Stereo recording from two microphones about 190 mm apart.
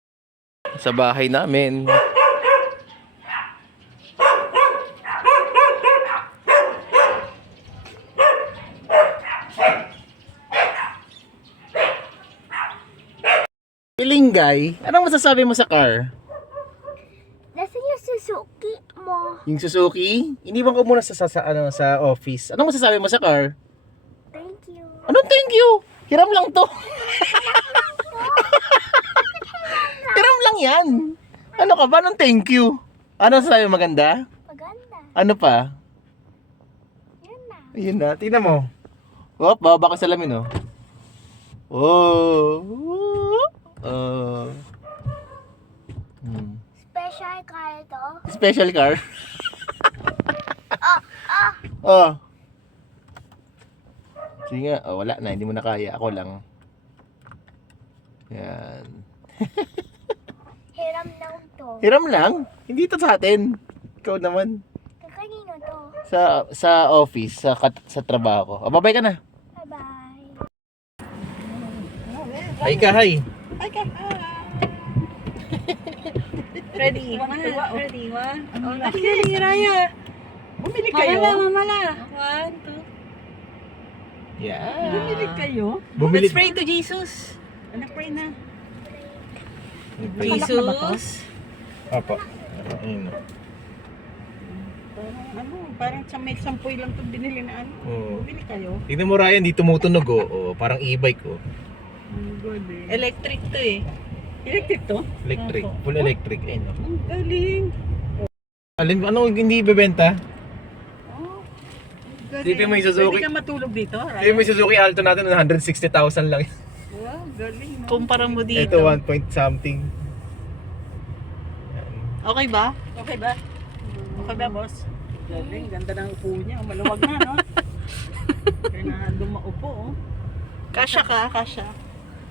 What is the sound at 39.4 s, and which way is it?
Speech, 40° left (ahead or behind).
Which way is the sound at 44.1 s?
50° left (ahead or behind).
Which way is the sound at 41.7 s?
50° left (ahead or behind).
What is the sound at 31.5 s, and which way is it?
Speech, 50° left (ahead or behind).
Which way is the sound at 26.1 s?
25° left (ahead or behind).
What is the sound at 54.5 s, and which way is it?
Speech, 45° left (ahead or behind).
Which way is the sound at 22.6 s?
25° left (ahead or behind).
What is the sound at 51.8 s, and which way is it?
Speech, 50° left (ahead or behind).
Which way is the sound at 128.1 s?
25° right (ahead or behind).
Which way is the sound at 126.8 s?
25° right (ahead or behind).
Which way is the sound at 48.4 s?
45° left (ahead or behind).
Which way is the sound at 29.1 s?
50° left (ahead or behind).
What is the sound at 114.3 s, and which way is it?
A man's voice, 60° left (ahead or behind).